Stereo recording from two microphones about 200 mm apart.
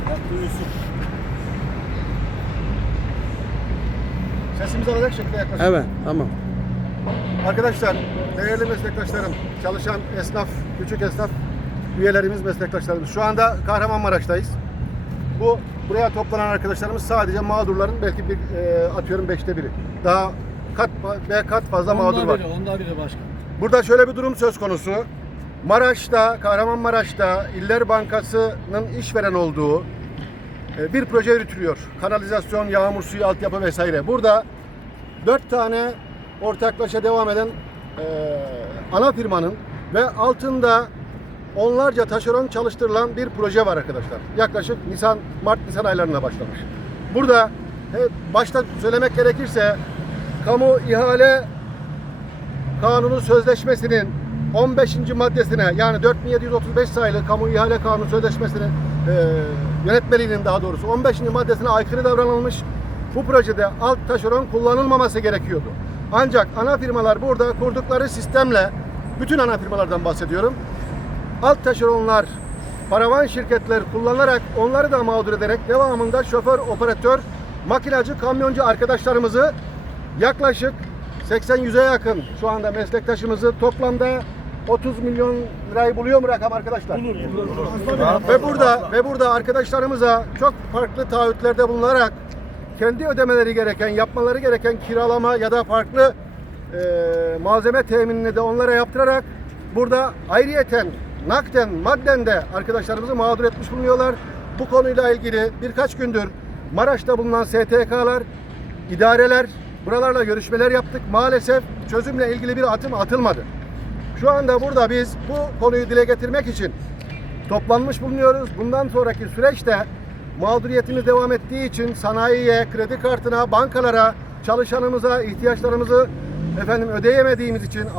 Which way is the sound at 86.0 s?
10° right (ahead or behind).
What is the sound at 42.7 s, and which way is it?
Speech, centre (ahead or behind).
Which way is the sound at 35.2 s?
25° right (ahead or behind).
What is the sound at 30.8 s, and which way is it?
Speech, 5° right (ahead or behind).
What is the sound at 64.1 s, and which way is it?
Speech, 5° right (ahead or behind).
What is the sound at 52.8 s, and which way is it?
Speech, 5° right (ahead or behind).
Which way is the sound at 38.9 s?
25° right (ahead or behind).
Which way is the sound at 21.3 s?
5° right (ahead or behind).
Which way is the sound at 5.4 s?
5° right (ahead or behind).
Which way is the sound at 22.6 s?
45° right (ahead or behind).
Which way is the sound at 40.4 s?
10° right (ahead or behind).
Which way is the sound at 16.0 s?
Centre (ahead or behind).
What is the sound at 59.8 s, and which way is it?
Speech, centre (ahead or behind).